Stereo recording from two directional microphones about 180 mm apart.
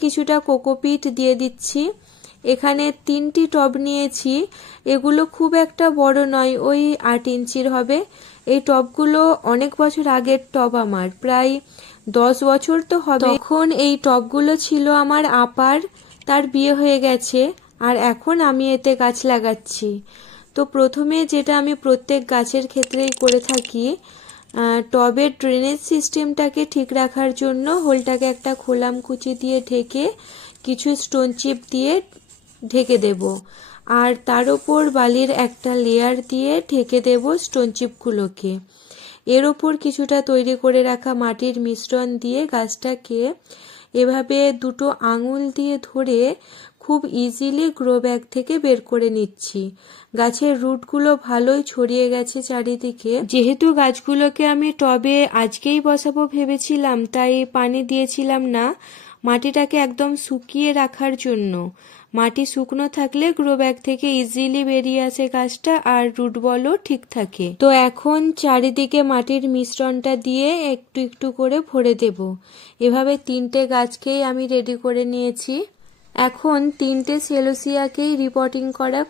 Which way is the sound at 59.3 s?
45° left (ahead or behind).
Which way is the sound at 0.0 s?
35° left (ahead or behind).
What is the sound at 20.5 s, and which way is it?
Speech, 35° left (ahead or behind).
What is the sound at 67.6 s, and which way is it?
Speech, 35° left (ahead or behind).